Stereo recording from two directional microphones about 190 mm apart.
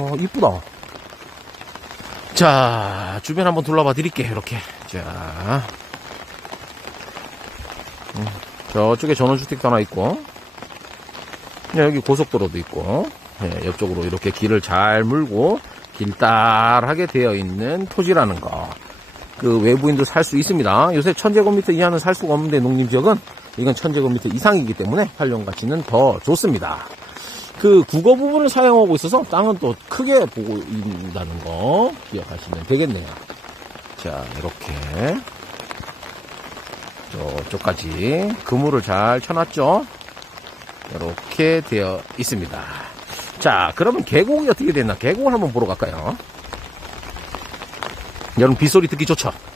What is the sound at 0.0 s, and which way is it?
Speech, 15° right (ahead or behind).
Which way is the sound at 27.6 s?
25° right (ahead or behind).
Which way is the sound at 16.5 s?
5° right (ahead or behind).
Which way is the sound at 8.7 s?
Centre (ahead or behind).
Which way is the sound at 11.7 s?
10° right (ahead or behind).